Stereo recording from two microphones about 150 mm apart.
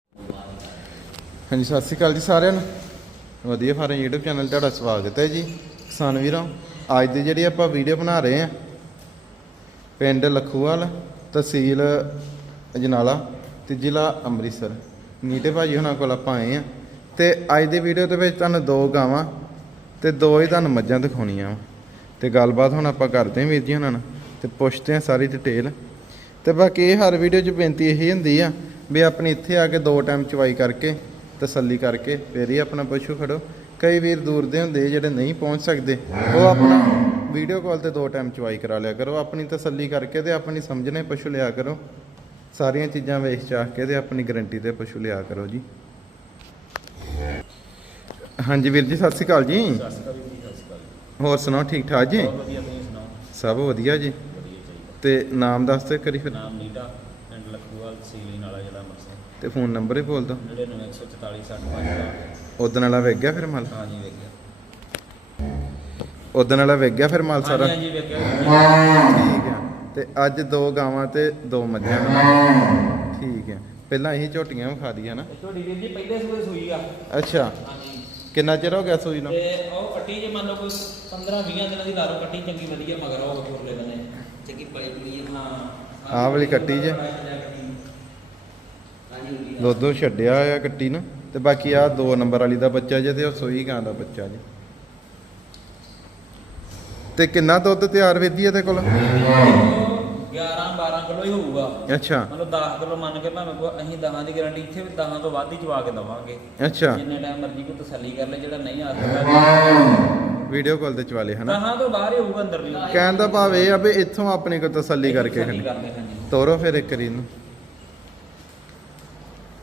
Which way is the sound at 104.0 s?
35° right (ahead or behind).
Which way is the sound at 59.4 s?
10° right (ahead or behind).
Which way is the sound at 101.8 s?
15° right (ahead or behind).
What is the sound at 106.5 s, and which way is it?
A man's voice, 15° right (ahead or behind).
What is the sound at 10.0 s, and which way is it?
A man's voice, 20° right (ahead or behind).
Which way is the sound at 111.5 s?
35° right (ahead or behind).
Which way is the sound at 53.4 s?
15° right (ahead or behind).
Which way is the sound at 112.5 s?
20° right (ahead or behind).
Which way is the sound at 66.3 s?
15° right (ahead or behind).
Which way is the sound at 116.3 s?
20° right (ahead or behind).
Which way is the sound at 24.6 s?
20° right (ahead or behind).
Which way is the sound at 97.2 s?
25° right (ahead or behind).